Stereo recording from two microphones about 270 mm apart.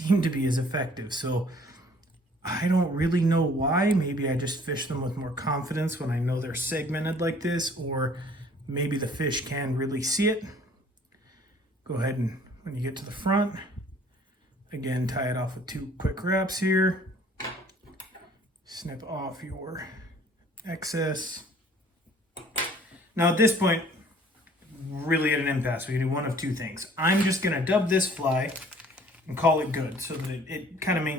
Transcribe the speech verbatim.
seem to be as effective. So I don't really know why. Maybe I just fish them with more confidence when I know they're segmented like this, or maybe the fish can really see it. Go ahead and when you get to the front, again, tie it off with two quick wraps here. Snip off your excess. Now at this point, really at an impasse, we can do one of two things. I'm just gonna dub this fly and call it good so that it, it kind of maintains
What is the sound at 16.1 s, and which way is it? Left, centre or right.
Speech, centre.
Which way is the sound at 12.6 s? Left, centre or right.
Centre.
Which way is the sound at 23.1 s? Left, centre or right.
Centre.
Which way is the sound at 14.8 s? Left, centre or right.
Centre.